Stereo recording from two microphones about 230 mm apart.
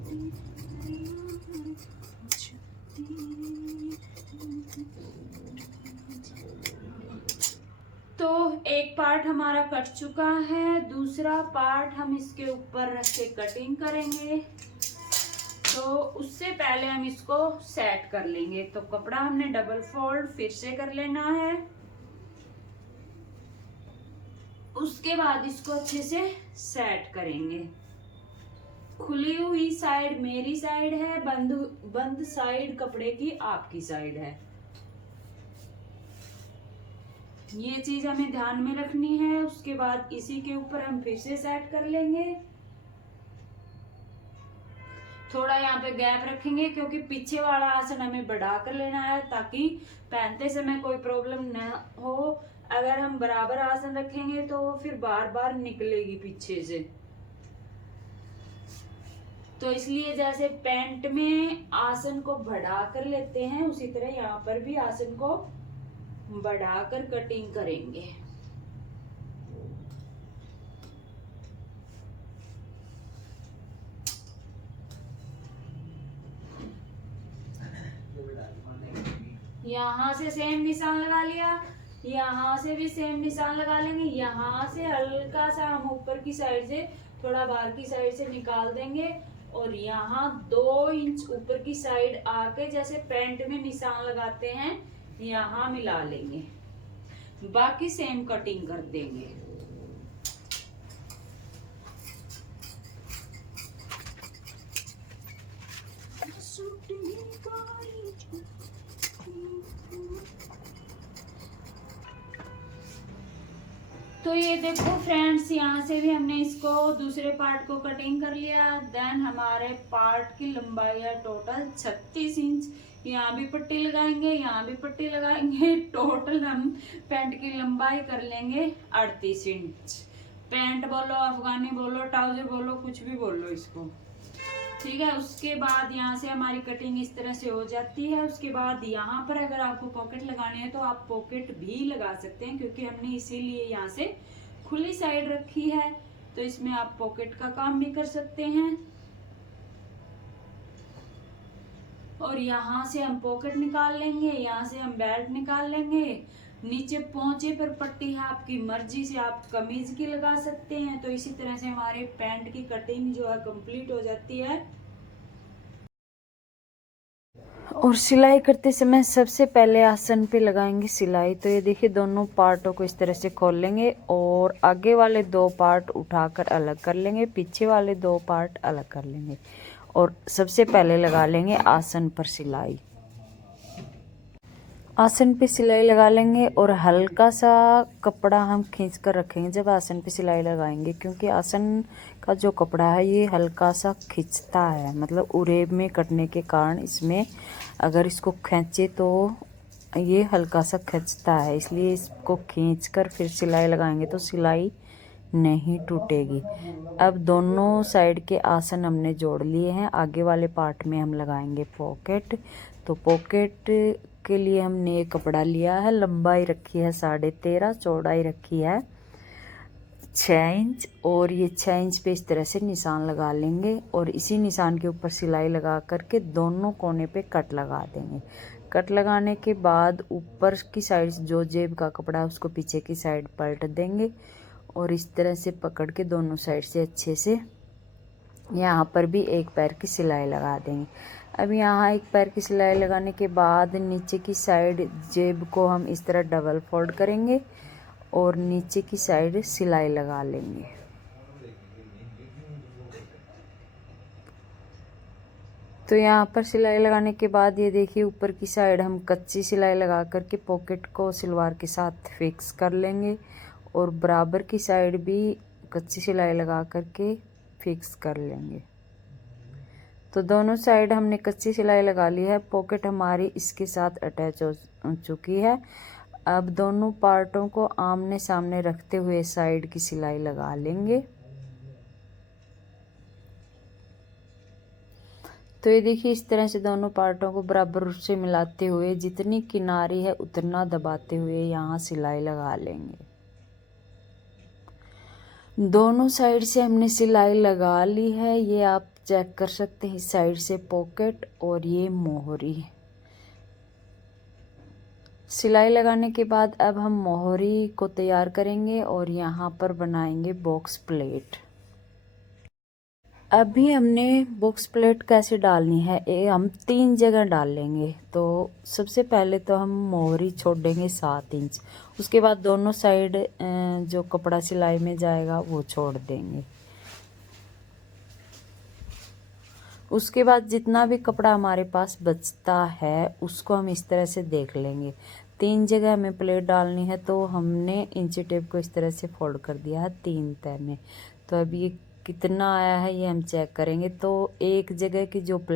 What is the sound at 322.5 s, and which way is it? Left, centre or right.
A woman's voice, centre.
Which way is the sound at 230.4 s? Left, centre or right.
Centre.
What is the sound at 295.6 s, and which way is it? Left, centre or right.
A woman's voice, centre.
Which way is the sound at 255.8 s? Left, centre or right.
Centre.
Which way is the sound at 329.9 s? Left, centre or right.
Centre.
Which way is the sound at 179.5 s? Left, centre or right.
Centre.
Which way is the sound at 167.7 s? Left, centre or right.
Centre.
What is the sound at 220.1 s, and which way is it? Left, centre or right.
Speech, centre.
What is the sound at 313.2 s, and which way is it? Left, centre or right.
A woman's voice, centre.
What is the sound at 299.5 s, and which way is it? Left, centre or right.
A woman's voice, centre.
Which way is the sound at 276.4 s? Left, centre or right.
Centre.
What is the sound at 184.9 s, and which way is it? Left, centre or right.
A woman's voice, centre.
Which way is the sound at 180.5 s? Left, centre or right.
Centre.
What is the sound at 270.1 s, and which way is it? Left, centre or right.
A woman's voice, centre.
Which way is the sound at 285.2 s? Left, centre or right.
Centre.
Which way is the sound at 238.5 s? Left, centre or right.
Centre.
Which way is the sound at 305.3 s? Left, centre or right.
Centre.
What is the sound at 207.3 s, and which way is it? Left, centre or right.
Speech, centre.